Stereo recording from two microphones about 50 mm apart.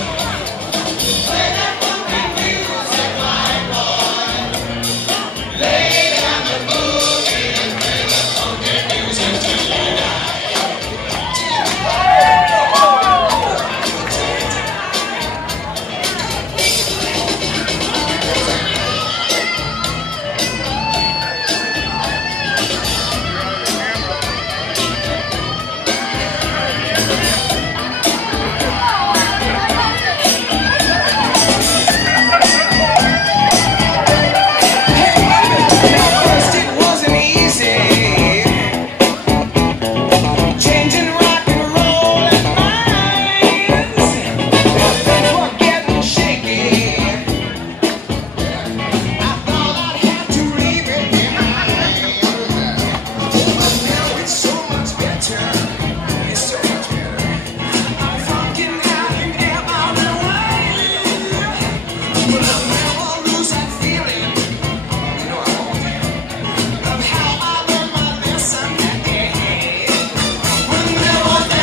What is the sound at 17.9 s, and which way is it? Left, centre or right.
Music, centre.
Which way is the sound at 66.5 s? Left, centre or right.
Right.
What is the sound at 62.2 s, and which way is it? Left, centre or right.
Music, right.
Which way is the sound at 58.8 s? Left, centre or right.
Right.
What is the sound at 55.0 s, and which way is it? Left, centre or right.
Music, right.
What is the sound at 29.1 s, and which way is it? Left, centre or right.
Music, left.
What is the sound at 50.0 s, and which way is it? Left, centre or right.
Music, right.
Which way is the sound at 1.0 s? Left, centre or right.
Left.